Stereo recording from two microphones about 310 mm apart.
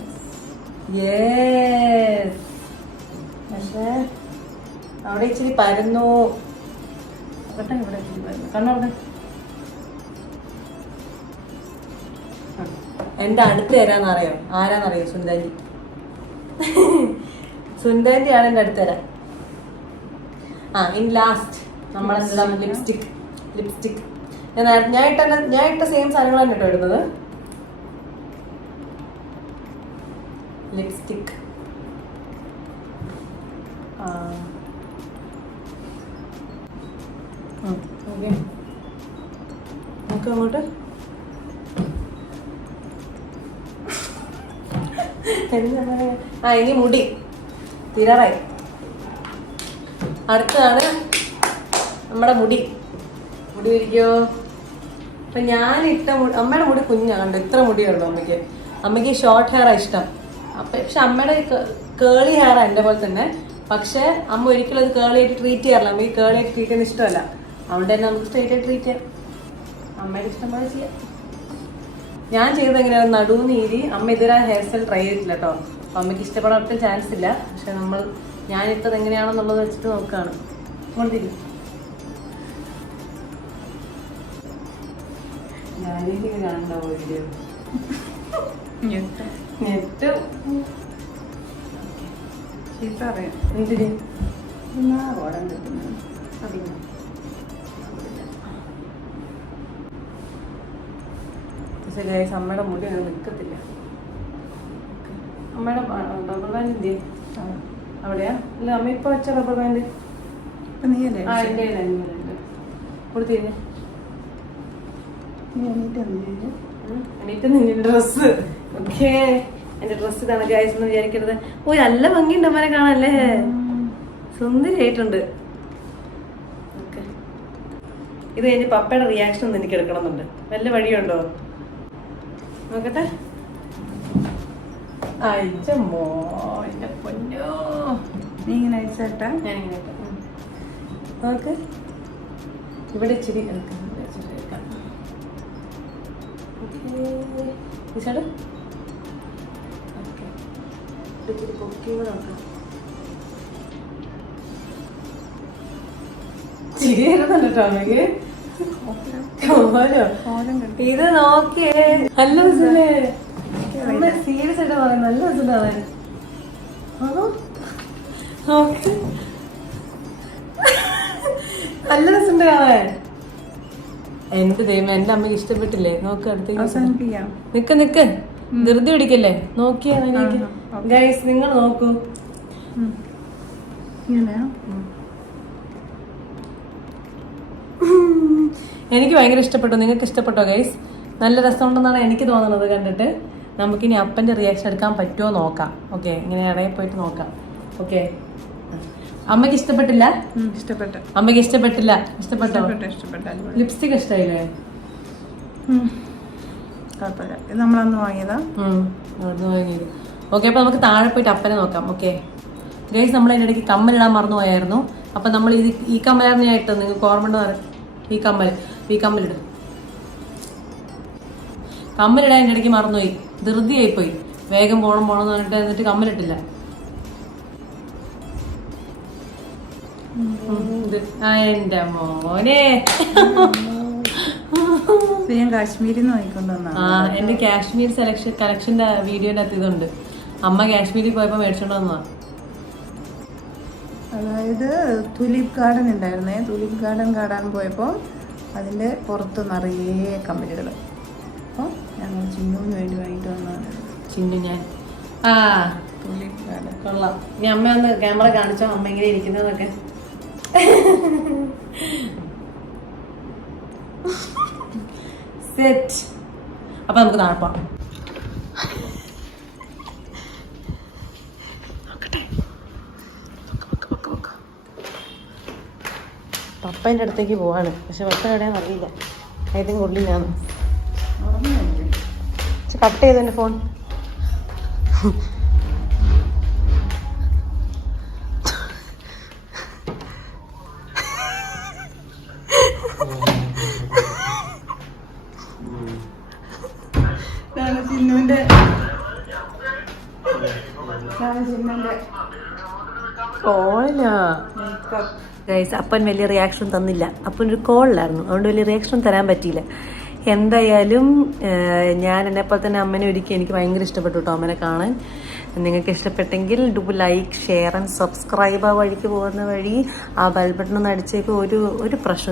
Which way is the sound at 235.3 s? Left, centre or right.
Centre.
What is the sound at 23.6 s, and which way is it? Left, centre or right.
A woman's voice, centre.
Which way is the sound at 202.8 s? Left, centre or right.
Centre.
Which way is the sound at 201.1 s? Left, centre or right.
Centre.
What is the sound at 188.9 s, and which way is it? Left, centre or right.
A woman's voice, centre.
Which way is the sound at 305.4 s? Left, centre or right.
Centre.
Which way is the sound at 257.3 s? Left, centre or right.
Centre.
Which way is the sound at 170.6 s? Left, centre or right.
Centre.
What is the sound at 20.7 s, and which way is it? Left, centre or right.
A woman's voice, centre.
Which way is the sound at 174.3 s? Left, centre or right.
Centre.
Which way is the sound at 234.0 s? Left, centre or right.
Centre.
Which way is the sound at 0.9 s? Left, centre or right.
Centre.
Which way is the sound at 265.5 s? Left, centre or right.
Right.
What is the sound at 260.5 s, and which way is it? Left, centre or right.
A woman's voice, right.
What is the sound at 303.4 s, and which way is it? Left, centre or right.
A woman's voice, centre.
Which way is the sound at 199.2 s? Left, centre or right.
Centre.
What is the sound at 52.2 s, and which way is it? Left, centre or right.
A woman's voice, centre.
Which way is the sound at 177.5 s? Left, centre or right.
Centre.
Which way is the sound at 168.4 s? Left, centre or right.
Centre.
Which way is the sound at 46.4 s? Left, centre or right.
Centre.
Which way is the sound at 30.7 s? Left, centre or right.
Centre.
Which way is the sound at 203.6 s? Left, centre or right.
Centre.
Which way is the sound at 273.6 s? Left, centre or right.
Right.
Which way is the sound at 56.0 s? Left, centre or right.
Centre.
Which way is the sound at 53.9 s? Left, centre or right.
Centre.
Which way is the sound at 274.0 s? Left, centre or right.
Centre.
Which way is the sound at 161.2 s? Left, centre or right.
Centre.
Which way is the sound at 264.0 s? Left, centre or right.
Centre.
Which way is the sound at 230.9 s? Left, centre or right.
Centre.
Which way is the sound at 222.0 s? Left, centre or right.
Centre.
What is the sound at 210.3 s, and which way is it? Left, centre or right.
A woman's voice, centre.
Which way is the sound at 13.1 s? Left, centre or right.
Centre.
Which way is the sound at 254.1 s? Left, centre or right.
Centre.